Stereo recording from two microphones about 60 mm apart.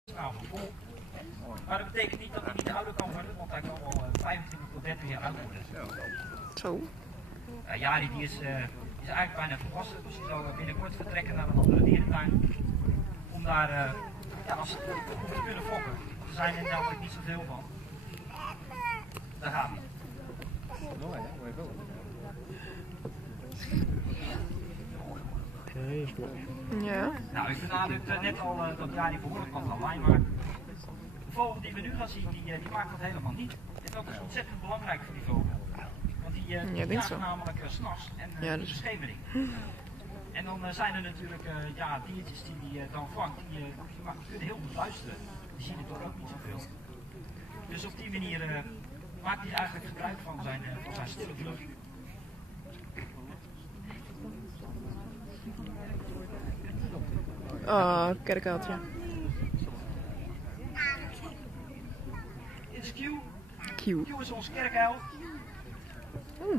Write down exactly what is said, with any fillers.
Nou, maar dat betekent niet dat hij niet ouder kan worden, want hij kan al vijfentwintig tot dertig jaar oud worden. Zo. Ja, Jari die is, uh, is eigenlijk bijna volwassen, dus die zal binnenkort vertrekken naar een andere dierentuin. Om daar uh, ja, als, om te kunnen fokken. Er zijn er namelijk niet zoveel van. Daar gaan we. Ja. Nou, ik benadrukte net al uh, dat Jari behoorlijk wat lawaai maakt. De vogel die we nu gaan zien, die, die maakt dat helemaal niet. En dat is ontzettend belangrijk voor die vogel. Want die, uh, die jagen namelijk uh, 's nachts en uh, ja, dus... in de schemering. En dan uh, zijn er natuurlijk uh, ja, diertjes die die uh, dan vangt, die, uh, die, die kunnen heel goed luisteren. Die zien er toch ook niet zoveel. Dus op die manier uh, maakt hij eigenlijk gebruik van zijn, uh, van zijn stille vlucht. Oh, kerkuiltje. Dit is Q. Q. Q is ons kerkuil.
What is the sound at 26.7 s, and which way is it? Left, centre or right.
Speech, centre.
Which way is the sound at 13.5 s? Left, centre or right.
Left.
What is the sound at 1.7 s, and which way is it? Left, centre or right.
Speech, left.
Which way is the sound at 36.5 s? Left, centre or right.
Left.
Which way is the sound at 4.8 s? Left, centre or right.
Left.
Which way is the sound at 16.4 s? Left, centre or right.
Centre.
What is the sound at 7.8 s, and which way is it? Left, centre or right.
A man's voice, left.